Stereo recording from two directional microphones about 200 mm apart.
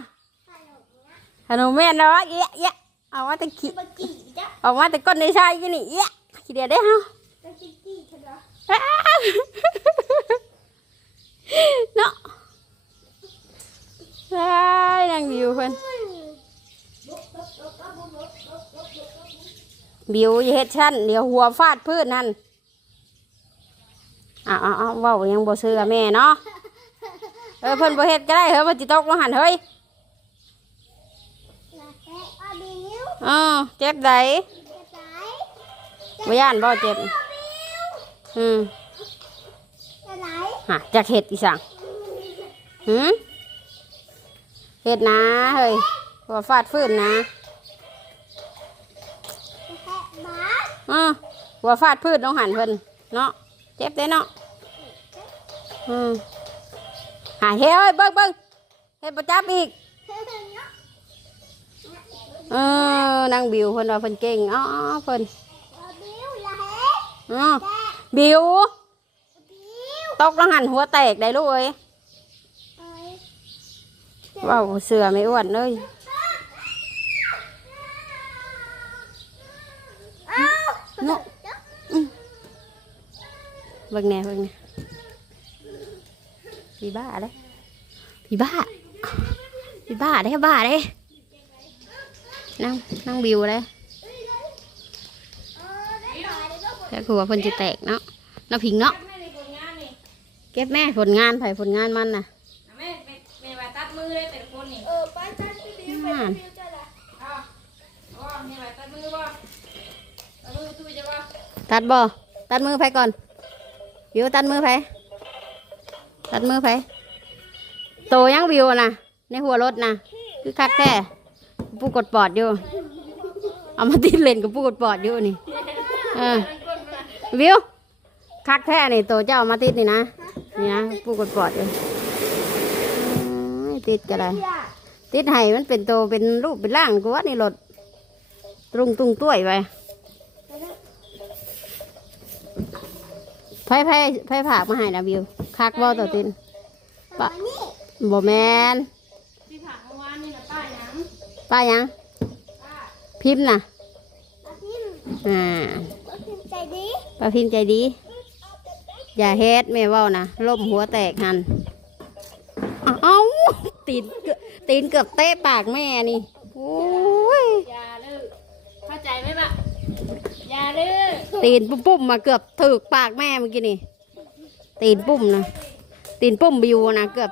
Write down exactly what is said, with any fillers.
ขนมแม่นแล้วเอ๊ะเอ๊ะเอาว่าแต่ขี้เอาว่าแต่ก้นในชายกันนี่เอ๊ะขี้เดียดได้เหรอเนาะได้นั่งบิวเพิ่นบิวอย่าเฮ็ดชั้นเดี๋ยวหัวฟาดพื้นนั่นอ้าวอ้าวว้าวยังบ่เชื่อแม่เนาะเออเพิ่นบ่เฮ็ดก็ได้เฮ้ยบ่จิตกมาหันเฮ้ยอ๋อเจ็บได้บ่ย่านบ่เจ็บอืมฮะจักเฮ็ดอีสังหืมเฮ็ดนะเฮ้ยหัวฟาดพื้นนะอ๋อหัวฟาดพื้นต้องหันเพิ่นเนาะเจ็บได้เนาะอืมหาเฮ้ยเบิ้งเบิ้งเฮ็ดประจับอีกเออนางบิวเพิ่นว่าเพิ่นเก่งอ๋อเพิ่นอ๋อบิวตกแล้วหันหัวแตกได้ลูกเอ้ยว้าวเสือไม่อ้วนเลยเนาะเบิ่งแน่เบิ่งแน่พี่บ้าเลยพี่บ้าพี่บ้าได้บ้าได้นั่งนั่งบิวเลยแล้วคือว่าคนจะแตกเนาะน้าพิงเนาะเก็บแม่ผลงานไผ่ผลงานมันน่ะแม่แม่ว่าตัดมือเลยแต่คนนี่เออไปตัดมือดีไปบิวจ้ะล่ะอ๋ออ๋อแม่ว่าตัดมือบ่ตัดมือตู้จะบ่ตัดบ่ตัดมือไผ่ก่อนบิวตัดมือไผ่ตัดมือไผ่โตยังบิวนะในหัวรถนะคือคัดแค่ปูกดปอดอยู่เอามาติดเลนกับปูกดปอดอยู่นี่เออบิวคัดแค่นี่โตเจ้ามาติดนี่นะนี่นะปูกดปอดอยู่ติดกันเลยติดไห้มันเป็นโตเป็นรูปเป็นร่างกูว่านี่รถตรงตุงต้วยไปไผ่ไผ่ไผ่ผักมาให้นะบิวคักบ่ตัวตินปะบ่แมนพี่ผักเมื่อวานนี่นะป้ายังป้ายังพิมพ์นะอ่าป้าพิมพ์ใจดีป้าพิมพ์ใจดีอย่าเฮ็ดแม่เว้านะล้มหัวแตกหันเอ้าตีนตีนเกือบเตะปากแม่นี่โอ้ยอย่าดื้อเข้าใจไหมปะอย่าดื้อตีนปุ่มๆมาเกือบถึกปากแม่เมื่อกี้นี่ตีนปุ่มนะตีนปุ่มบิวนะเกือบ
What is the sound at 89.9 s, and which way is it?
Speech, 5° right (ahead or behind).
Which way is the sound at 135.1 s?
15° left (ahead or behind).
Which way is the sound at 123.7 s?
15° right (ahead or behind).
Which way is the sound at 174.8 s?
40° left (ahead or behind).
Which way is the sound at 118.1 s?
10° right (ahead or behind).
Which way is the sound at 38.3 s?
5° left (ahead or behind).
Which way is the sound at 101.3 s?
20° left (ahead or behind).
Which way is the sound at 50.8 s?
10° left (ahead or behind).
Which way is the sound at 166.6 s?
40° left (ahead or behind).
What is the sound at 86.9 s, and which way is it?
Speech, 5° left (ahead or behind).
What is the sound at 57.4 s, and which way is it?
Speech, 10° left (ahead or behind).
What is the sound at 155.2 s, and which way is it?
A child's voice, 25° left (ahead or behind).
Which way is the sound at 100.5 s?
30° right (ahead or behind).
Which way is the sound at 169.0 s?
35° left (ahead or behind).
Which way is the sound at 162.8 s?
30° left (ahead or behind).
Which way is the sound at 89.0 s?
5° right (ahead or behind).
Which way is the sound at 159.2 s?
40° left (ahead or behind).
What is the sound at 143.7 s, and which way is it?
A woman's voice, 20° left (ahead or behind).